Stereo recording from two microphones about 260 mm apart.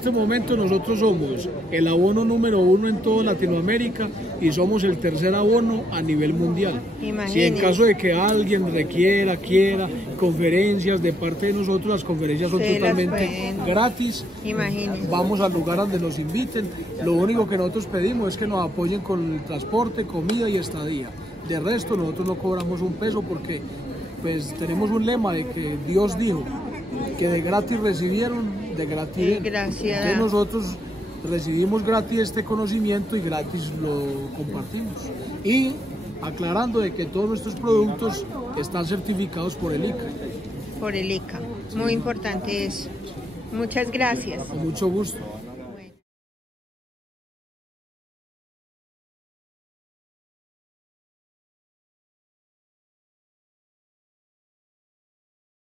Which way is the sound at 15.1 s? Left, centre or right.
Centre.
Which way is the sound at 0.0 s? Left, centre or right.
Right.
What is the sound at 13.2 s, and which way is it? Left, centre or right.
Speech, centre.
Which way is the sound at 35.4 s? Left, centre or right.
Centre.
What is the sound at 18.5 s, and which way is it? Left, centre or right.
Speech, centre.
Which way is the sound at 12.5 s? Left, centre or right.
Centre.